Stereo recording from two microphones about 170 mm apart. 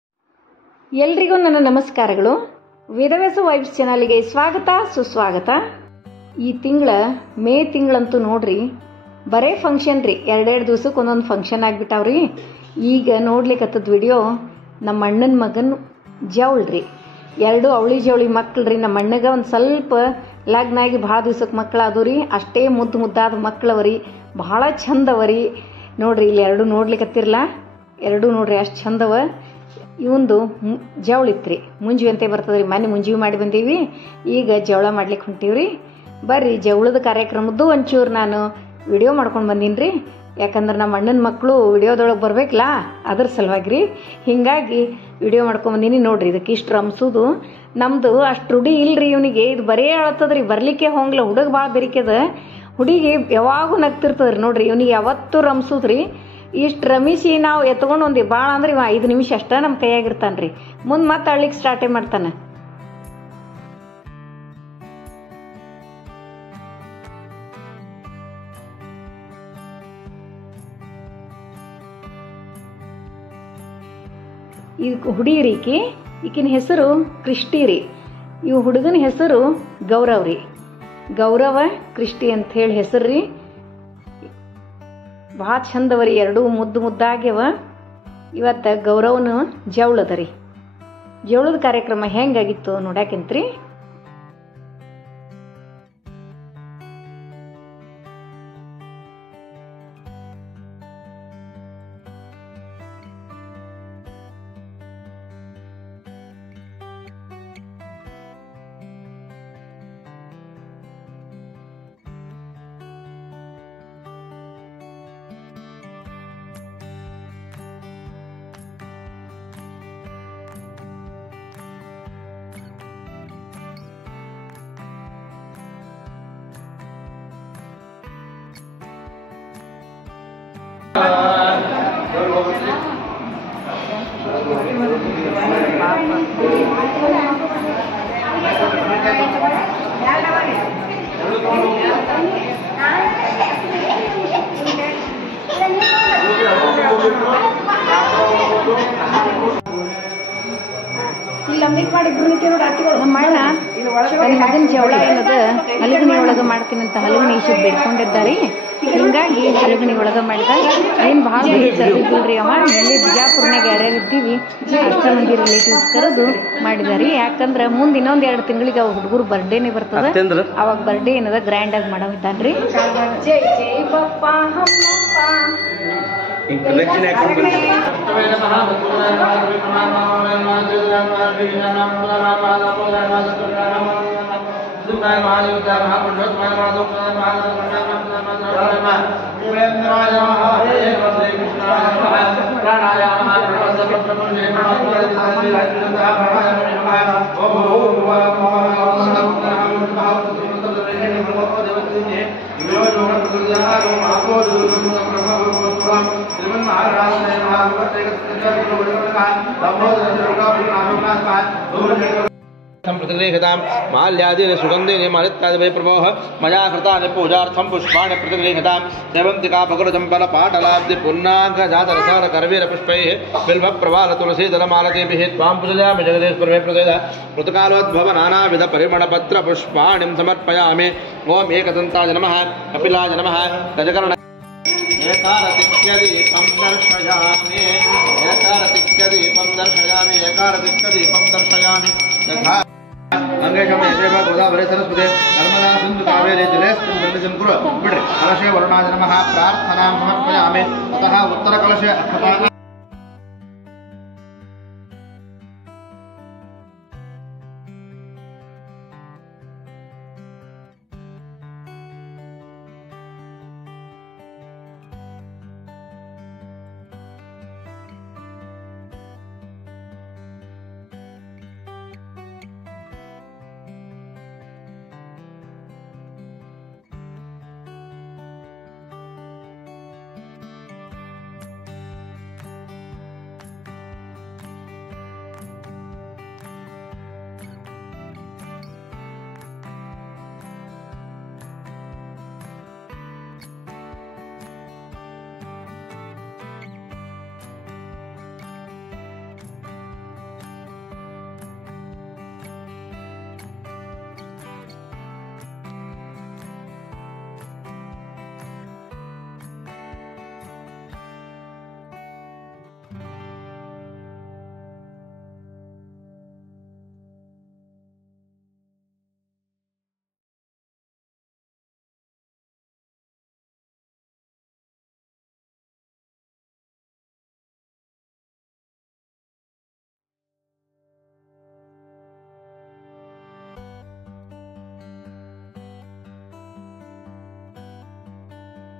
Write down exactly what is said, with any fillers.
ಎಲ್ರಿಗೂ ನನ್ನ ನಮಸ್ಕಾರಗಳು. ವೇದವ್ಯಾಸ ವೈಬ್ಸ್ ಚಾನಲ್ಗೆ ಸ್ವಾಗತ ಸುಸ್ವಾಗತ. ಈ ತಿಂಗಳ ಮೇ ತಿಂಗಳಂತೂ ನೋಡ್ರಿ ಬರೇ ಫಂಕ್ಷನ್ ರೀ. ಎರಡೆರಡು ದಿವಸಕ್ಕೆ ಒಂದೊಂದು ಫಂಕ್ಷನ್ ಆಗಿಬಿಟ್ಟಾವ್ರಿ. ಈಗ ನೋಡ್ಲಿಕ್ಕತ್ತದ ವಿಡಿಯೋ ನಮ್ಮ ಅಣ್ಣನ ಮಗನ ಜವಳ್ರಿ. ಎರಡು ಅವಳಿ ಜವಳಿ ಮಕ್ಳು ರೀ. ನಮ್ಮ ಅಣ್ಣಗೆ ಒಂದು ಸ್ವಲ್ಪ ಲಗ್ನ ಆಗಿ ಭಾಳ ದಿವ್ಸಕ್ಕೆ ಮಕ್ಕಳಾದವು ರೀ. ಅಷ್ಟೇ ಮುದ್ದು ಮುದ್ದಾದ ಮಕ್ಕಳವರಿ, ಭಾಳ ಚಂದವರಿ. ನೋಡ್ರಿ ಇಲ್ಲಿ ಎರಡು ನೋಡ್ಲಿಕ್ಕತ್ತಿರಲ್ಲ, ಎರಡು ನೋಡ್ರಿ ಅಷ್ಟು ಚಂದವ. ಇವಂದು ಜವಳಿತ್ರಿ, ಮುಂಜಿ ಅಂತ ಬರ್ತದ್ರಿ. ಮನೆ ಮುಂಜಿ ಮಾಡಿ ಬಂದೀವಿ, ಈಗ ಜವಳ ಮಾಡ್ಲಿಕ್ಕೆ ಹೊಂಟೀವ್ರಿ. ಬರ್ರಿ ಜವಳದ ಕಾರ್ಯಕ್ರಮದ್ದು ಒಂಚೂರು ನಾನು ವಿಡಿಯೋ ಮಾಡ್ಕೊಂಡು ಬಂದೀನಿ ರೀ. ಯಾಕಂದ್ರೆ ನಮ್ಮ ಅಣ್ಣನ ಮಕ್ಕಳು ವಿಡಿಯೋದೊಳಗೆ ಬರ್ಬೇಕಲ್ಲ, ಅದ್ರ ಸಲುವಾಗಿ ರೀ. ಹೀಗಾಗಿ ವಿಡಿಯೋ ಮಾಡ್ಕೊಂಡು ಬಂದೀನಿ. ನೋಡ್ರಿ ಇದಕ್ಕೆ ಇಷ್ಟು ರಮ್ಸೋದು ನಮ್ಮದು ಅಷ್ಟು ರೂಢಿ ಇಲ್ರಿ ಇವನಿಗೆ. ಇದು ಬರೇ ಅಳತ್ತದ್ರಿ, ಬರಲಿಕ್ಕೆ ಹೋಗಲ್ಲ. ಹುಡುಗ ಭಾಳ ಬೆರಿಕೆದ, ಹುಡುಗಿ ಯಾವಾಗೂ ನಗ್ತಿರ್ತದ್ರಿ. ನೋಡ್ರಿ ಇವನಿಗೆ ಯಾವತ್ತೂ ರಮ್ಸೋದ್ರಿ. ಇಷ್ಟು ರಮಿಸಿ ನಾವು ಎತ್ಕೊಂಡು ಒಂದಿ ಭಾಳ ಅಂದ್ರೆ ಇವ ಐದು ನಿಮಿಷ ಅಷ್ಟ ನಮ್ಮ ಕೈಯಾಗಿರ್ತಾನೆ ರೀ. ಮುಂದೆ ಮತ್ತೆ ಅಳ್ಲಿಕ್ಕೆ ಸ್ಟಾರ್ಟೇ ಮಾಡ್ತಾನೆ. ಇದು ಹುಡುಗಿರಿ, ಈಕಿ ಈಕಿನ ಹೆಸರು ಕ್ರಿಸ್ಟಿ ರೀ. ಇವು ಹುಡುಗನ ಹೆಸರು ಗೌರವ್ ರೀ. ಗೌರವ ಕ್ರಿಸ್ಟಿ ಅಂತ ಹೇಳಿ ಹೆಸರು ರೀ. ಭಾಳ ಚಂದವರಿ, ಎರಡೂ ಮುದ್ದು ಮುದ್ದಾಗ್ಯವ. ಇವತ್ತು ಗೌರವನ ಜವಳದ ರೀ. ಜವಳದ ಕಾರ್ಯಕ್ರಮ ಹೆಂಗಾಗಿತ್ತು ನೋಡಾಕಂತ್ರಿ. ಇಲ್ಲಿ ಅಂಬಿಕ್ ಮಾಡಿ ನನ್ನ ಮಗನ ಜವಳ ಏನದ ಹಲಗಣಿ ಒಳಗ ಮಾಡ್ತೀನಂತ ಹಲಗಣಿ ಇಷ್ಟು ಬೇಡ್ಕೊಂಡಿದ್ದಾರೆ. ಹಿಂಗಾಗಿ ಹಲಗಣಿ ಒಳಗ ಮಾಡಿದ. ಏನ್ ಭಾಳ ಬೇಜಾರಿದ್ರಿ ಅವ. ಇಲ್ಲಿ ಬಿಜಾಪುರ್ನಾಗ ಯಾರ್ಯಾರು ಇದ್ದೀವಿ ಅಷ್ಟ ಮಂದಿ ರಿಲೇಟಿವ್ಸ್ ಕರೆದು ಮಾಡಿದಾರಿ. ಯಾಕಂದ್ರ ಮುಂದೆ ಇನ್ನೊಂದ್ ಎರಡು ತಿಂಗಳಿಗೆ ಅವಾಗ ಹುಡುಗರು ಬರ್ಡೇನೆ ಬರ್ತದ. ಅವಾಗ ಬರ್ಡೇ ಏನದ ಗ್ರ್ಯಾಂಡ್ ಆಗಿ ಮಾಡವಿದ್ದಾನ್ರಿ. ಜೈ ಜೈ ಬಪ್ಪ प्रतिगृहीतां माल्यादीनि सुगन्धीनि मालित्यादि प्रभोः मया कृतानि पूजार्थं पुष्पाणि प्रतिगृहीतां सेवन्तिका फकुलचम्पलपाटलाब्धि पुन्नाङ्गजातरसारकरवीरपुष्पैः बिल्वप्रवालतुलसीदलमालतीभिः त्वां पूजयामि जगदीश्वरमे प्रदेश ऋतुकालोद्भव नानाविधपरिमळपत्रपुष्पाणिं समर्पयामि ओम एकदन्ताय नमः कपिलाय नमः गजकर्ण एकारतिक्यदीपं दर्शयामि एकारतिक्यदीपं दर्शयामि एकारतिक्यदीपं दर्शयामि यथा अंगेशमे देव गोदावरी सरस्वती नर्मदा सिंधु कावेरी जलेस्मिन् सन्निधिं कुरु बिड्रि कलशे वरुणाय नमः प्रार्थनां समर्पयामि ततः उत्तरकलशे अक्षताः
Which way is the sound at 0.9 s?
25° left (ahead or behind).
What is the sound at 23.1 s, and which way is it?
A woman's voice, 15° left (ahead or behind).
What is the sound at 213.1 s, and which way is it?
A man's voice, 80° right.